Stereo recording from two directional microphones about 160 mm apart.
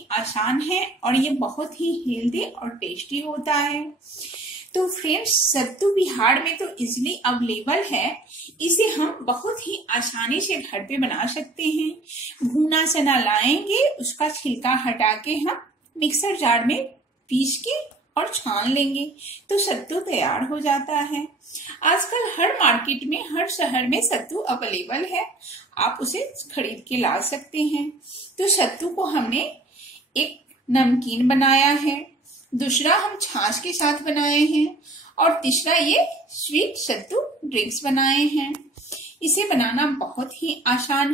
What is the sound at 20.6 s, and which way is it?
A woman's voice, 45° left (ahead or behind).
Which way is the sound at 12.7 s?
40° left (ahead or behind).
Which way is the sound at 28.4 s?
35° left (ahead or behind).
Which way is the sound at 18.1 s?
40° left (ahead or behind).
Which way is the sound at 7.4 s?
45° left (ahead or behind).